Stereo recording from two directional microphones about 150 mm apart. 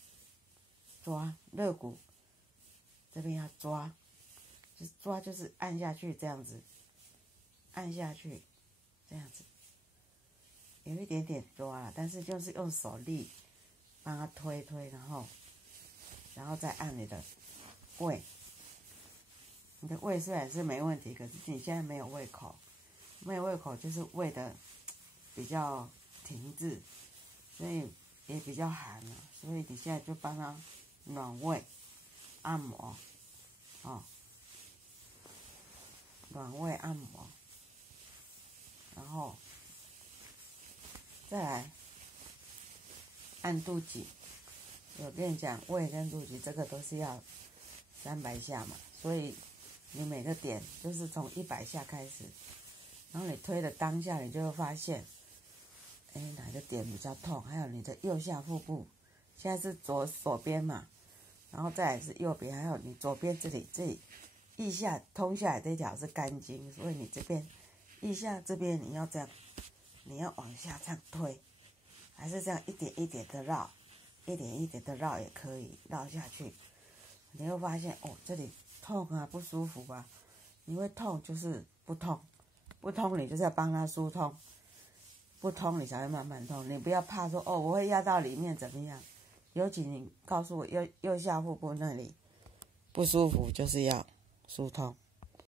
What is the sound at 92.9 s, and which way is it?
Speech, 40° right (ahead or behind).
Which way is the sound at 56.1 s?
15° right (ahead or behind).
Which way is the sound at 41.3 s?
15° right (ahead or behind).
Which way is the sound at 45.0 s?
20° right (ahead or behind).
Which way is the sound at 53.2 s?
20° right (ahead or behind).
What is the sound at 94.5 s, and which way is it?
Speech, 20° right (ahead or behind).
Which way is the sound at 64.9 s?
10° right (ahead or behind).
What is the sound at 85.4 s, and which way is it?
Speech, 20° right (ahead or behind).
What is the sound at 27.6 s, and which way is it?
Speech, 10° right (ahead or behind).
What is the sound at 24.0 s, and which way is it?
Speech, 10° right (ahead or behind).